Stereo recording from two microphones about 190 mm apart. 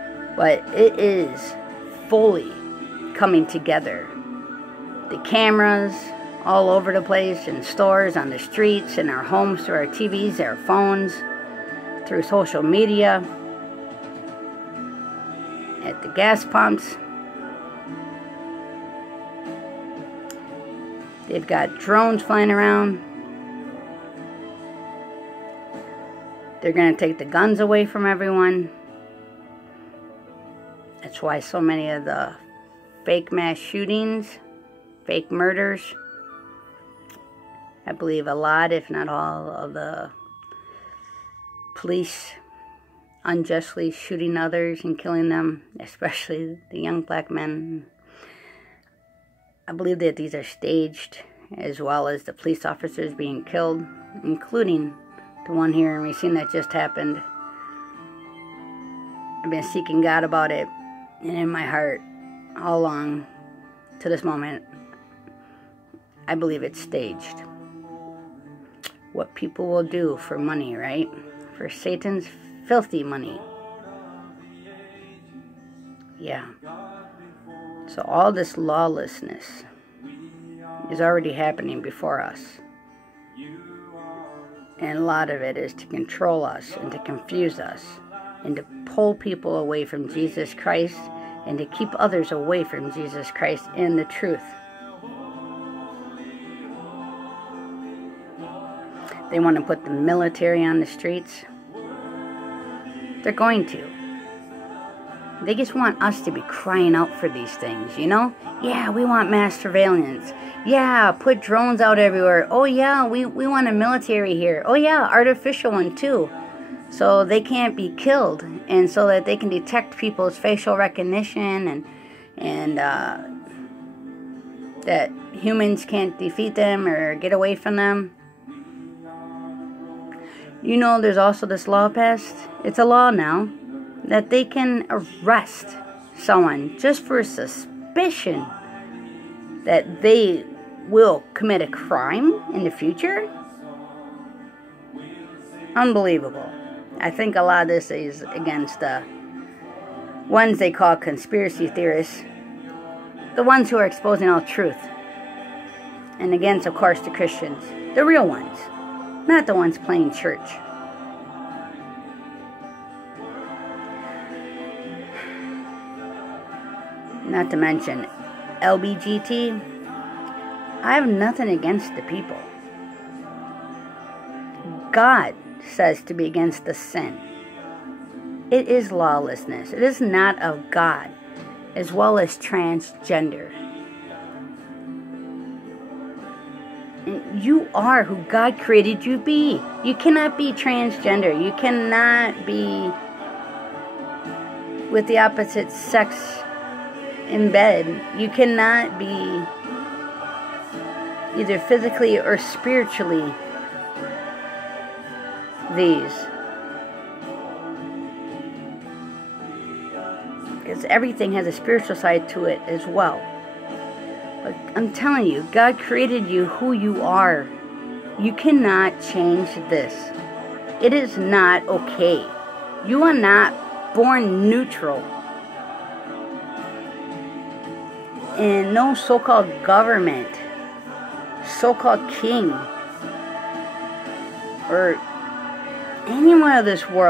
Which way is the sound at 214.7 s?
Centre (ahead or behind).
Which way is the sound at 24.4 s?
20° right (ahead or behind).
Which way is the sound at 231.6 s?
5° left (ahead or behind).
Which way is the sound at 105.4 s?
Centre (ahead or behind).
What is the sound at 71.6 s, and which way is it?
Speech, centre (ahead or behind).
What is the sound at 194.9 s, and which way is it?
A woman's voice, centre (ahead or behind).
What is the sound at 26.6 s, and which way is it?
Speech, centre (ahead or behind).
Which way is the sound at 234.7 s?
5° left (ahead or behind).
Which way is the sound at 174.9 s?
Centre (ahead or behind).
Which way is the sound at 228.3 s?
Centre (ahead or behind).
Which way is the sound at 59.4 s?
Centre (ahead or behind).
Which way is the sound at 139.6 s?
Centre (ahead or behind).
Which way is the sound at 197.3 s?
Centre (ahead or behind).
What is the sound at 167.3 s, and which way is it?
Speech, centre (ahead or behind).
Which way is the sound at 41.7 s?
Centre (ahead or behind).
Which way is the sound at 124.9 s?
Centre (ahead or behind).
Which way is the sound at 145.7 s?
Centre (ahead or behind).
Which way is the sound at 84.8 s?
Centre (ahead or behind).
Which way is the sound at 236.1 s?
Centre (ahead or behind).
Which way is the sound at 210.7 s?
Centre (ahead or behind).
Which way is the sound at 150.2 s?
Centre (ahead or behind).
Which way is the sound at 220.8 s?
Centre (ahead or behind).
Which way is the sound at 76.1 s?
Centre (ahead or behind).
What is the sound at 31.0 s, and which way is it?
Speech, centre (ahead or behind).